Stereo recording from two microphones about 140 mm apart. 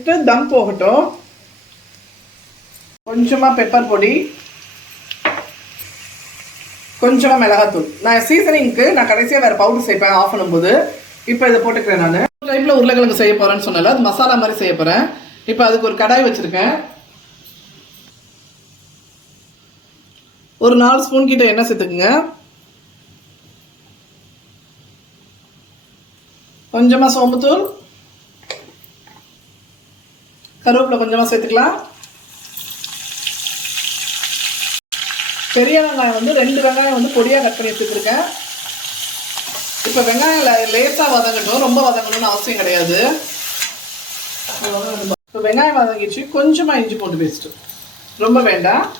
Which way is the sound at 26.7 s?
55° left (ahead or behind).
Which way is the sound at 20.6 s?
50° left (ahead or behind).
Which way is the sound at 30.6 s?
60° left (ahead or behind).